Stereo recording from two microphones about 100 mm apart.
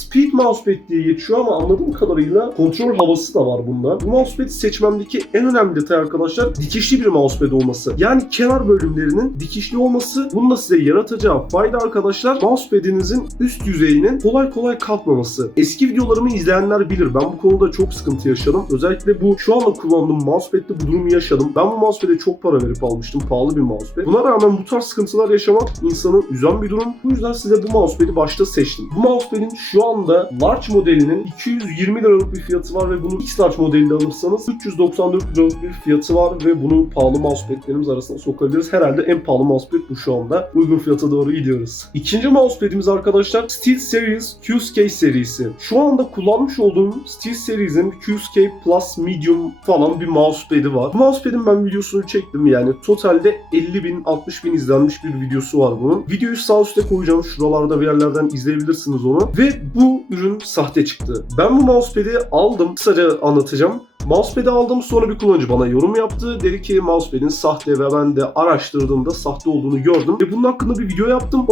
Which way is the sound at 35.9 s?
15° right (ahead or behind).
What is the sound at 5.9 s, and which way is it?
Speech, 25° right (ahead or behind).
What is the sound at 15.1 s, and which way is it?
Speech, 15° right (ahead or behind).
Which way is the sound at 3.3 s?
15° right (ahead or behind).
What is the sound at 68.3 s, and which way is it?
Speech, 20° right (ahead or behind).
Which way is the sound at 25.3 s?
15° right (ahead or behind).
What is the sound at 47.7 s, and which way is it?
Speech, 20° right (ahead or behind).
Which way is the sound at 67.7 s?
Centre (ahead or behind).